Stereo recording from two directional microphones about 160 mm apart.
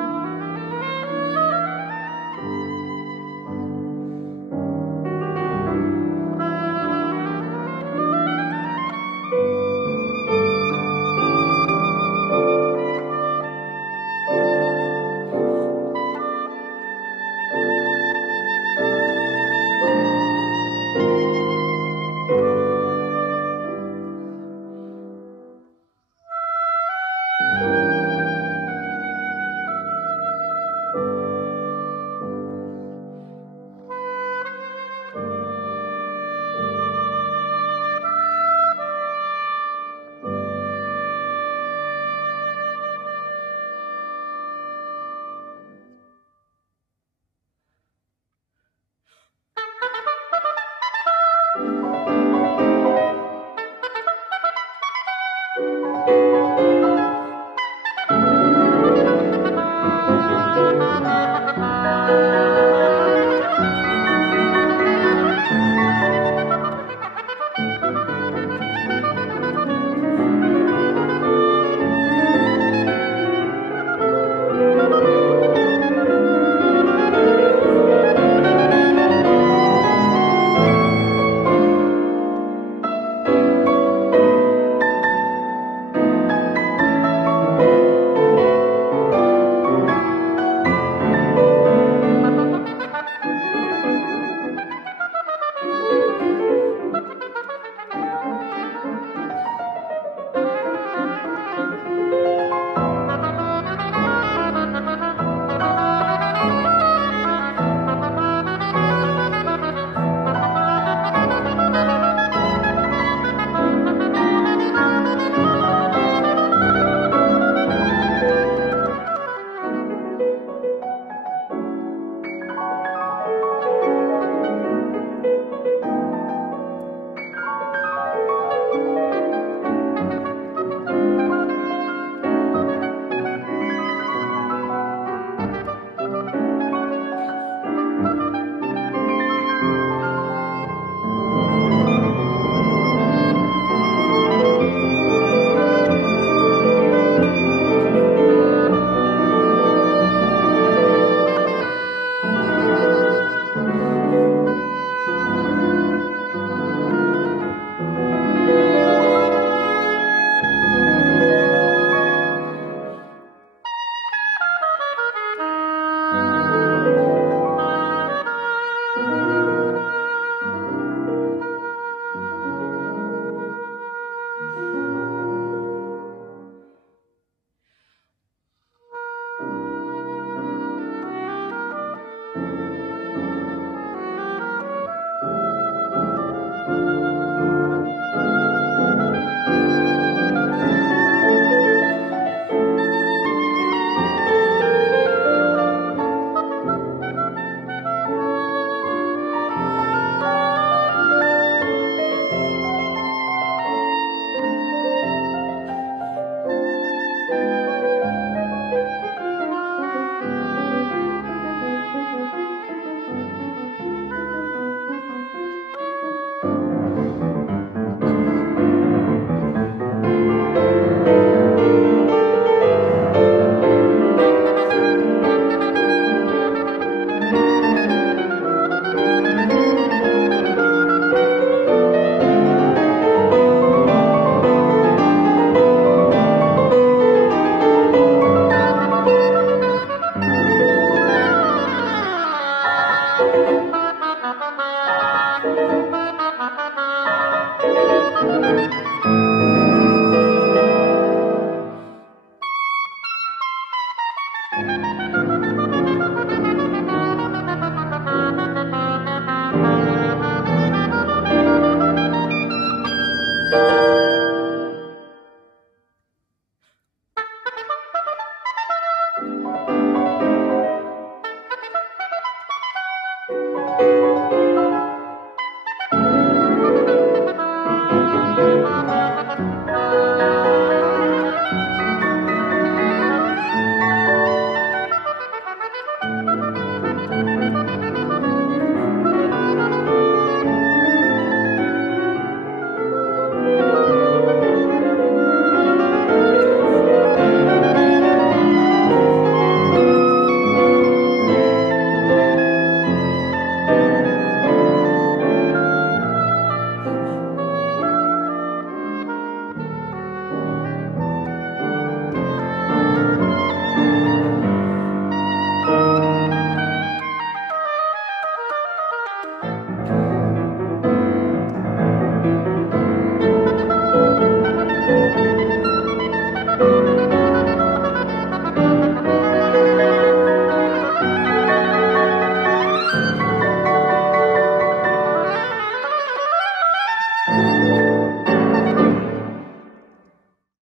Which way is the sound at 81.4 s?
10° right (ahead or behind).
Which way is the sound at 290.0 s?
30° right (ahead or behind).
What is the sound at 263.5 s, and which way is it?
Music, 10° right (ahead or behind).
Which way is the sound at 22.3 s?
25° right (ahead or behind).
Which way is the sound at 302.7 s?
25° right (ahead or behind).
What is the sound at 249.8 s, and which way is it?
Music, 25° right (ahead or behind).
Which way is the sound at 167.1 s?
10° right (ahead or behind).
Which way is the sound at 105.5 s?
10° right (ahead or behind).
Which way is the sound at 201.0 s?
30° right (ahead or behind).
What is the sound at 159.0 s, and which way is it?
Music, 10° right (ahead or behind).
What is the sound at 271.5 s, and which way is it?
Music, 30° right (ahead or behind).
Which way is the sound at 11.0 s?
30° right (ahead or behind).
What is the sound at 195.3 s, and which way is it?
Music, 10° right (ahead or behind).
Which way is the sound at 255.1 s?
25° right (ahead or behind).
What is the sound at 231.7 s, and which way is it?
Music, 10° right (ahead or behind).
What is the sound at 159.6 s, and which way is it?
Music, 25° right (ahead or behind).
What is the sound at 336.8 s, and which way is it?
Music, 30° right (ahead or behind).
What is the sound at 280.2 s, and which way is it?
Music, 10° right (ahead or behind).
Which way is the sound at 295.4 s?
10° right (ahead or behind).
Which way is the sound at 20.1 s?
35° right (ahead or behind).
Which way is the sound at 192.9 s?
30° right (ahead or behind).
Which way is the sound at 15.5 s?
30° right (ahead or behind).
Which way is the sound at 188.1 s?
10° right (ahead or behind).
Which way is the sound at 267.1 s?
25° right (ahead or behind).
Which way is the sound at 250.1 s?
10° right (ahead or behind).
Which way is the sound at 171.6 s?
5° right (ahead or behind).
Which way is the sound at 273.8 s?
10° right (ahead or behind).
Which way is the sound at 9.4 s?
30° right (ahead or behind).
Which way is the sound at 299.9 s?
30° right (ahead or behind).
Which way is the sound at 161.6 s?
30° right (ahead or behind).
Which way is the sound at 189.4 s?
25° right (ahead or behind).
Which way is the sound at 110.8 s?
10° right (ahead or behind).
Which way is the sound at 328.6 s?
10° right (ahead or behind).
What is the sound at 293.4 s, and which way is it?
Music, 10° right (ahead or behind).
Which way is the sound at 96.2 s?
10° right (ahead or behind).